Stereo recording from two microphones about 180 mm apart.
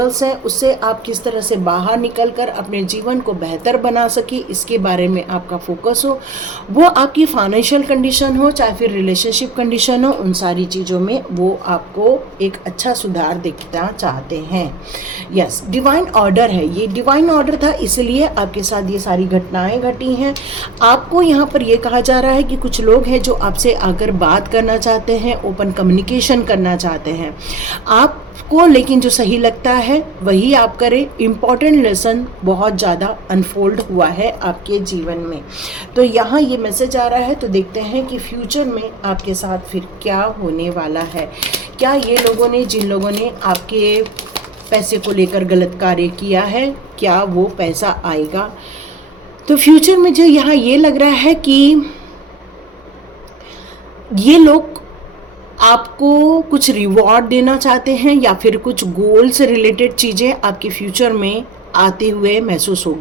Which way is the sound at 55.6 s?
45° right (ahead or behind).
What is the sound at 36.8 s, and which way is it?
A woman's voice, 40° right (ahead or behind).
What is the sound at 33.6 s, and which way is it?
A woman's voice, 55° right (ahead or behind).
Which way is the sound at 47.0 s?
35° right (ahead or behind).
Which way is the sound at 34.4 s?
20° right (ahead or behind).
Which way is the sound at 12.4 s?
45° right (ahead or behind).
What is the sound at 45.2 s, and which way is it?
Speech, 60° right (ahead or behind).